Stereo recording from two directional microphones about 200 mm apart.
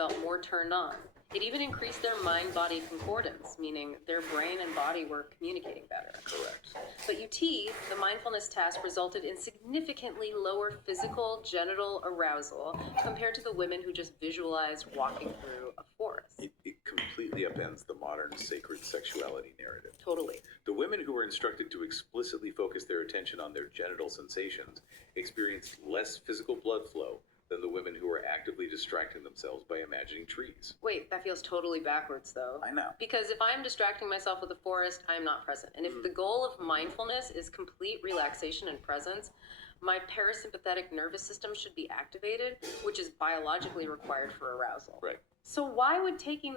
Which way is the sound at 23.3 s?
30° left (ahead or behind).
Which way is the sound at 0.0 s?
25° left (ahead or behind).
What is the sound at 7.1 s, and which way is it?
Speech, 30° left (ahead or behind).